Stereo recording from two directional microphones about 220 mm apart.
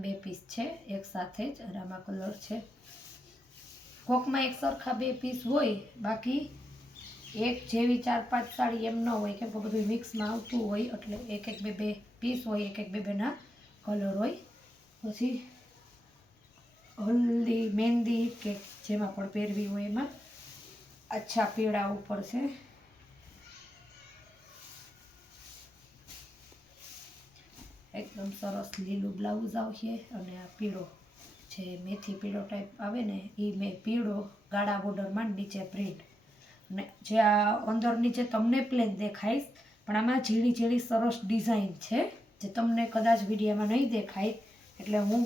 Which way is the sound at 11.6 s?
Centre (ahead or behind).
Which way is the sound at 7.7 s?
Centre (ahead or behind).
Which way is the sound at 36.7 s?
Centre (ahead or behind).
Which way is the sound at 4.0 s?
Centre (ahead or behind).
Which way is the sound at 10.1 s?
45° left (ahead or behind).